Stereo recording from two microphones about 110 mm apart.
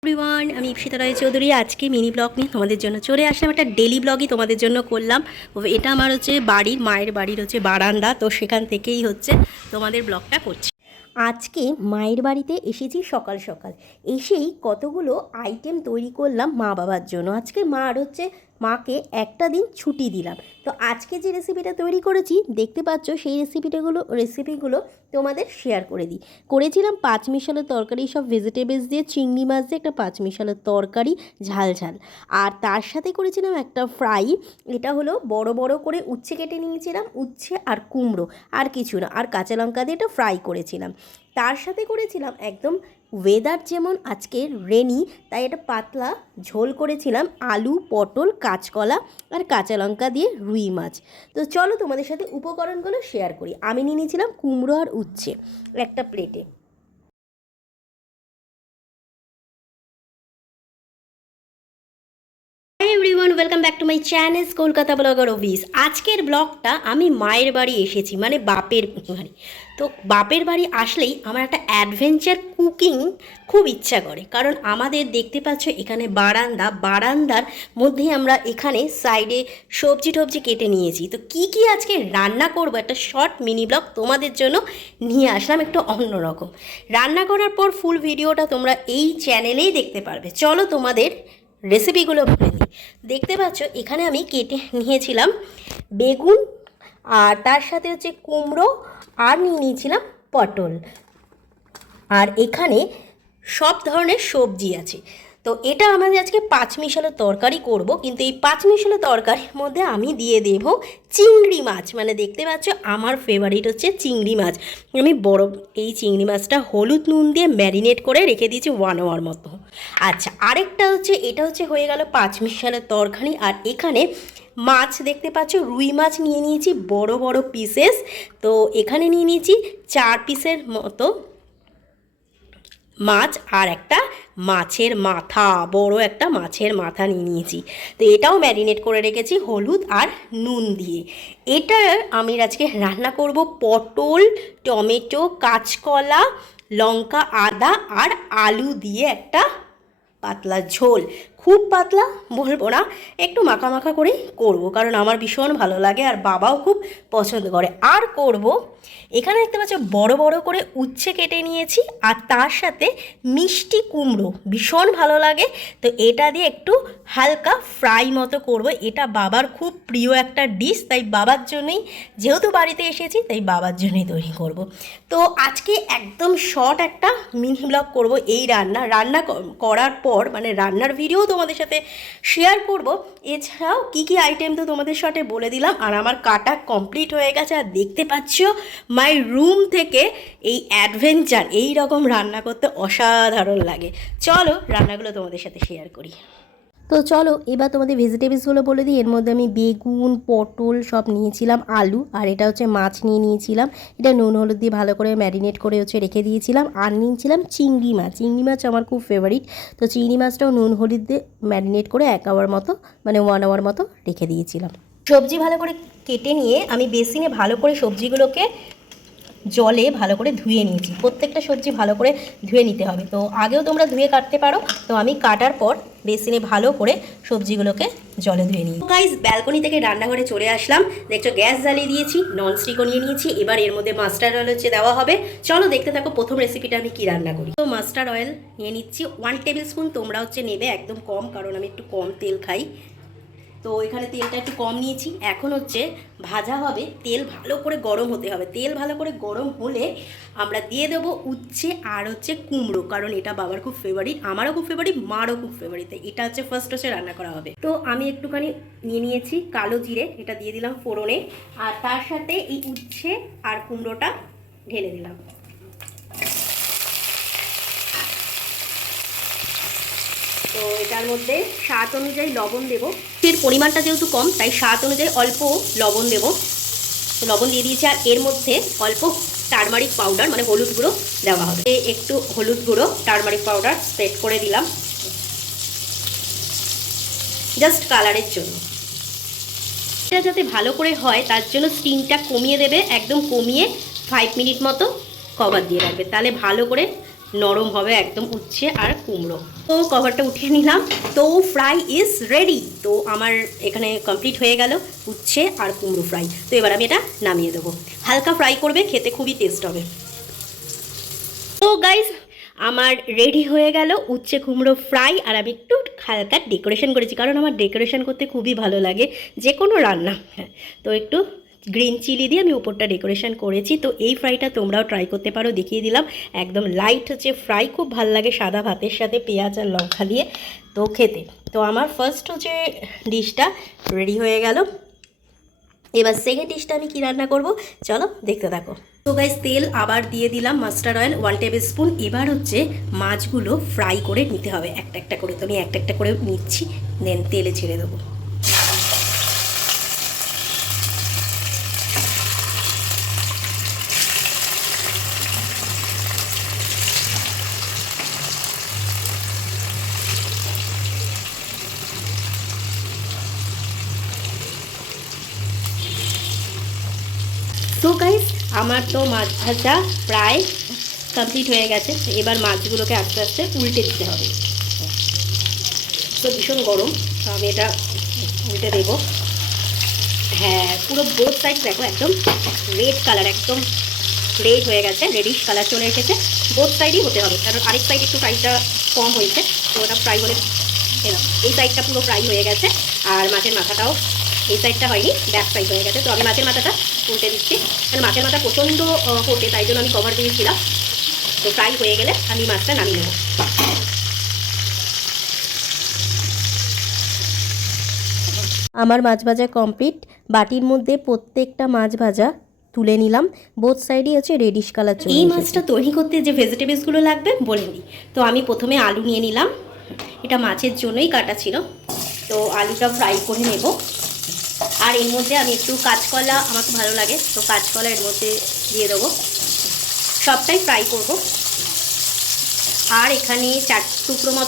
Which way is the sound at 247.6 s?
Centre (ahead or behind).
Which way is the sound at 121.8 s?
5° left (ahead or behind).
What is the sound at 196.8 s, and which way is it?
Speech, 35° left (ahead or behind).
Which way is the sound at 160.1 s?
10° right (ahead or behind).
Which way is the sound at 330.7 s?
5° left (ahead or behind).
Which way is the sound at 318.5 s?
25° right (ahead or behind).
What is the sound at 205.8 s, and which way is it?
Speech, 40° left (ahead or behind).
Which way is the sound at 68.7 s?
5° right (ahead or behind).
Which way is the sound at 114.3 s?
15° right (ahead or behind).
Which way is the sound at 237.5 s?
10° right (ahead or behind).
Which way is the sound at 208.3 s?
20° left (ahead or behind).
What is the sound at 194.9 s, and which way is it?
A woman's voice, centre (ahead or behind).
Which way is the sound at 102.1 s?
25° left (ahead or behind).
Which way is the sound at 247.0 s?
15° right (ahead or behind).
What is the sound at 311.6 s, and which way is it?
Speech, 15° right (ahead or behind).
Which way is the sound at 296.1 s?
10° right (ahead or behind).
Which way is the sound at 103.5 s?
15° left (ahead or behind).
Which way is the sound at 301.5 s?
10° left (ahead or behind).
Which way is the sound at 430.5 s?
Centre (ahead or behind).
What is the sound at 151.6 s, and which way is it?
A woman's voice, 30° right (ahead or behind).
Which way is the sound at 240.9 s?
25° right (ahead or behind).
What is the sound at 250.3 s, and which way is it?
A woman's voice, 10° right (ahead or behind).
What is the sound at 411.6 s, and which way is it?
A woman's voice, 15° left (ahead or behind).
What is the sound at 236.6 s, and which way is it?
A woman's voice, 15° right (ahead or behind).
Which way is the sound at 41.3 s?
25° left (ahead or behind).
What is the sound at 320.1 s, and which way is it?
Speech, 15° right (ahead or behind).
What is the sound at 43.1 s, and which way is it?
A woman's voice, centre (ahead or behind).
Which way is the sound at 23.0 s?
10° right (ahead or behind).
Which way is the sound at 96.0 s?
20° left (ahead or behind).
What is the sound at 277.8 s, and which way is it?
Frying, 5° left (ahead or behind).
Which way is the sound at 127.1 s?
10° right (ahead or behind).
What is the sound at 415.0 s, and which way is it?
A woman's voice, 10° right (ahead or behind).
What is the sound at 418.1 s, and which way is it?
A woman's voice, 10° right (ahead or behind).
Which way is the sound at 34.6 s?
15° left (ahead or behind).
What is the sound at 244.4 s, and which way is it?
Speech, 40° right (ahead or behind).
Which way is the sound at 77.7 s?
10° right (ahead or behind).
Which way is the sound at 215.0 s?
Centre (ahead or behind).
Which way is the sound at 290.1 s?
10° right (ahead or behind).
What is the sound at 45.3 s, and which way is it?
Speech, 10° left (ahead or behind).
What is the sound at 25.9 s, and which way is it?
Speech, 5° left (ahead or behind).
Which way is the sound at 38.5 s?
10° left (ahead or behind).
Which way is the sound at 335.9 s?
10° right (ahead or behind).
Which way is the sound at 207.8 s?
65° left (ahead or behind).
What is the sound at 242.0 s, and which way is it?
A woman's voice, 10° right (ahead or behind).